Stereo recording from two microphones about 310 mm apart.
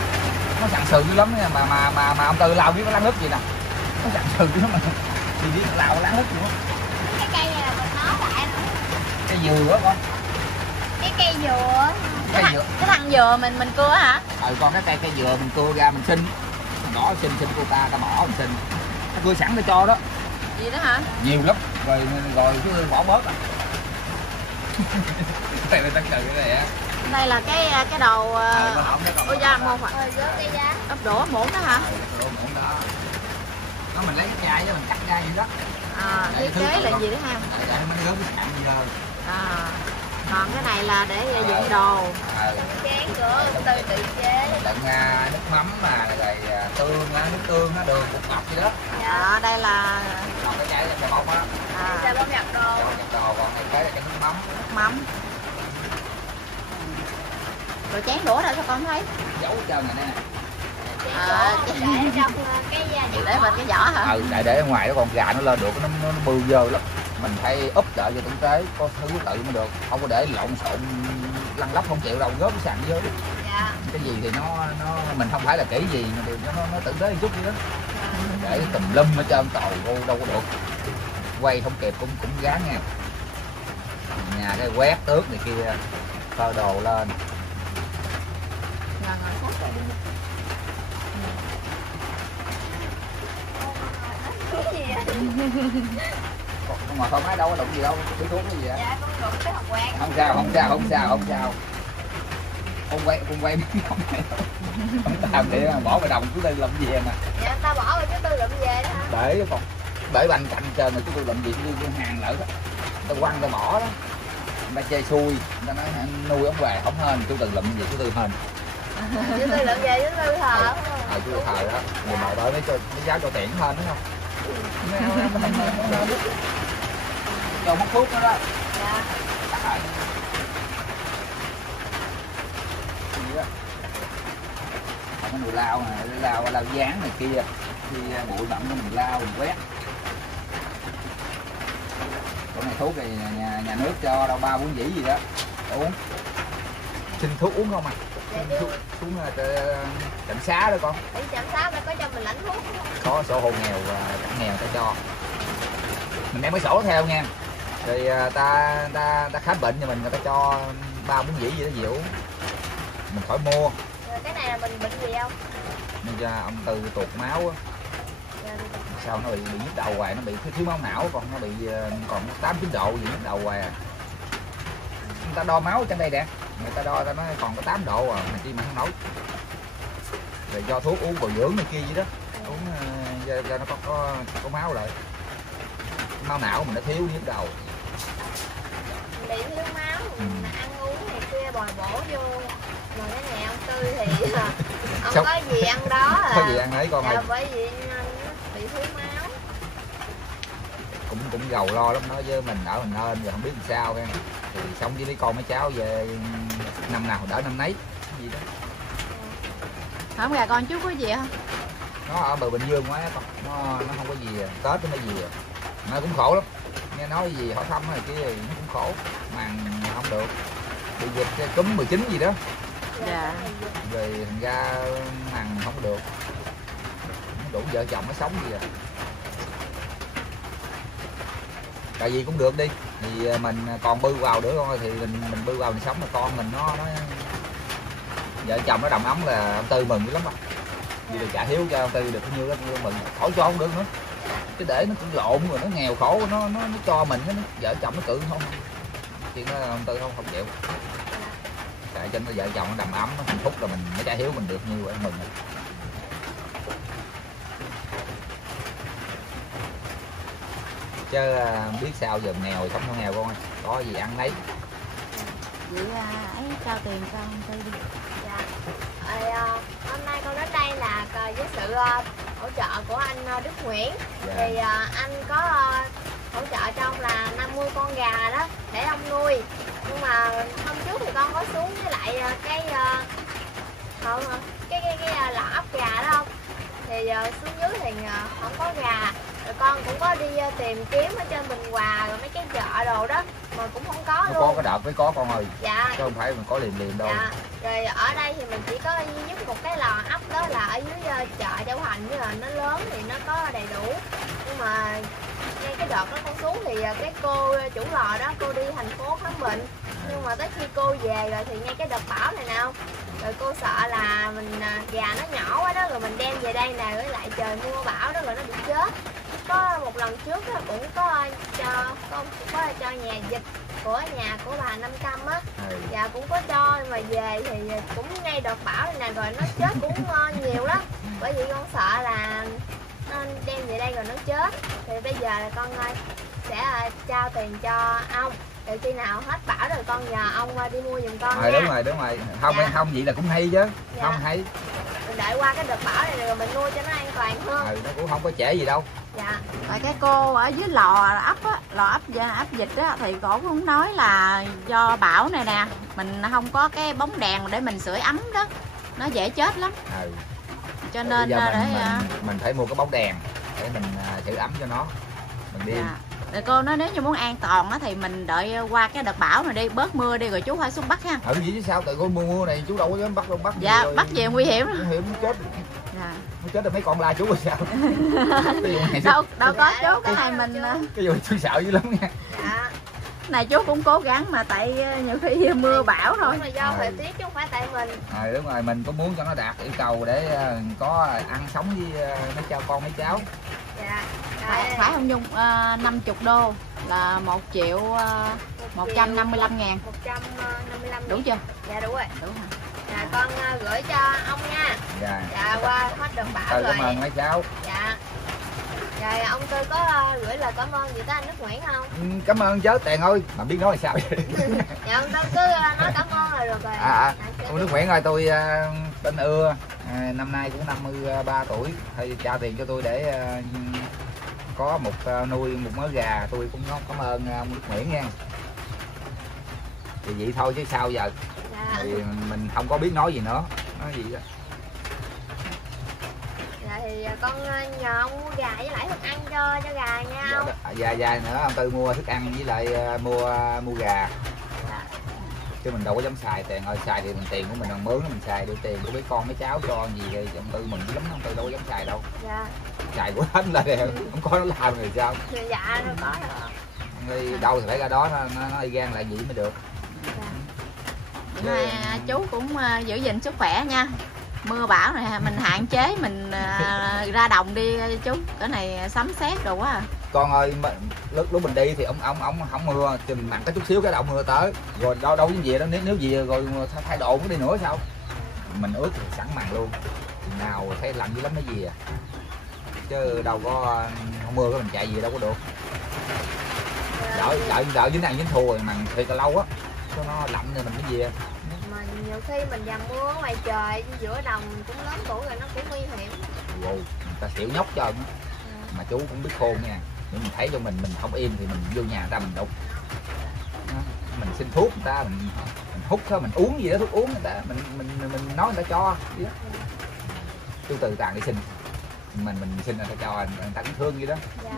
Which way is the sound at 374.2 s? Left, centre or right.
Centre.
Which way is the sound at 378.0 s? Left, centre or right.
Centre.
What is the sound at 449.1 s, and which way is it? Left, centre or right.
Speech, centre.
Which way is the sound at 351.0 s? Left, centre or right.
Centre.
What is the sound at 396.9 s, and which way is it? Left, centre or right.
Speech, centre.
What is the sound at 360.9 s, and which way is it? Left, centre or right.
A woman's voice, centre.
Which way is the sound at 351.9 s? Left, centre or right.
Centre.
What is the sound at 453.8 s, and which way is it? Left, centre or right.
Speech, centre.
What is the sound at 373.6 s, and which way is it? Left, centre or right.
A woman's voice, centre.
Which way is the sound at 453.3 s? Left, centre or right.
Centre.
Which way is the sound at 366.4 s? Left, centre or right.
Centre.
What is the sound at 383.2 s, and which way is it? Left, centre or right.
Speech, centre.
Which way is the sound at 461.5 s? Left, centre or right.
Centre.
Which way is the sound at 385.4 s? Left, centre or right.
Centre.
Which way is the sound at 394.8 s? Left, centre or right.
Centre.